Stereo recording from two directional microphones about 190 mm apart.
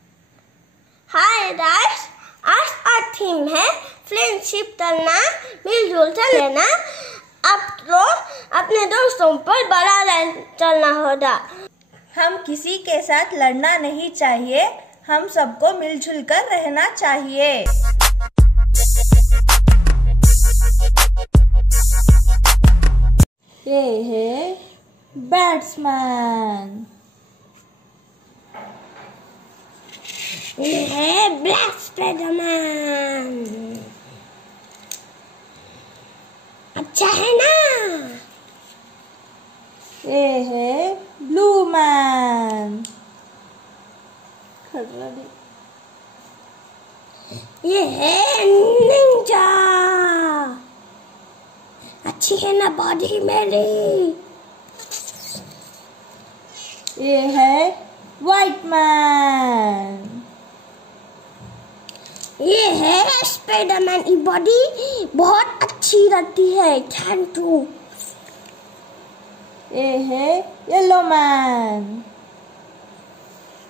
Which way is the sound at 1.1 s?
Centre (ahead or behind).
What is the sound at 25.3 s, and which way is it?
A child's voice, 15° right (ahead or behind).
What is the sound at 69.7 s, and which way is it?
Child singing, 20° right (ahead or behind).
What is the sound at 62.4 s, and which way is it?
A child's voice, 50° left (ahead or behind).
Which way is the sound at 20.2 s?
Centre (ahead or behind).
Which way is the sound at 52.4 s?
45° left (ahead or behind).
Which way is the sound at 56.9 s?
20° right (ahead or behind).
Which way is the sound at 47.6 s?
45° left (ahead or behind).